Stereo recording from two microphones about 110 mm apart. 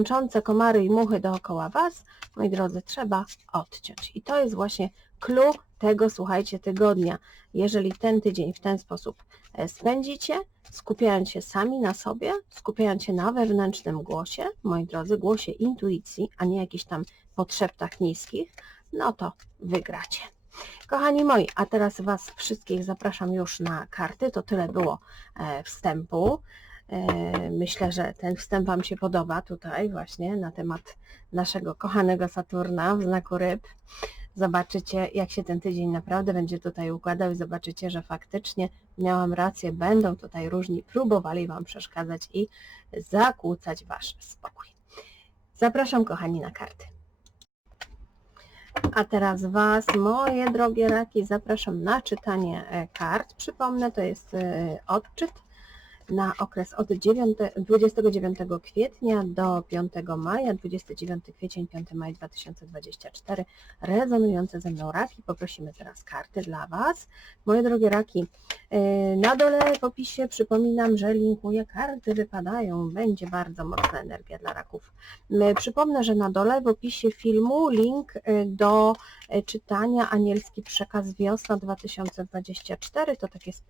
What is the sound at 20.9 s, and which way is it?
Speech, 5° right (ahead or behind).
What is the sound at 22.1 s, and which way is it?
Speech, 15° right (ahead or behind).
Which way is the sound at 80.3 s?
15° right (ahead or behind).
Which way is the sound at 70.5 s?
5° right (ahead or behind).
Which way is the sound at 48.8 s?
10° right (ahead or behind).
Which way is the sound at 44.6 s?
15° right (ahead or behind).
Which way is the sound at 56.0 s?
5° right (ahead or behind).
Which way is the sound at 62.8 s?
15° right (ahead or behind).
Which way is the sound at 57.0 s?
15° right (ahead or behind).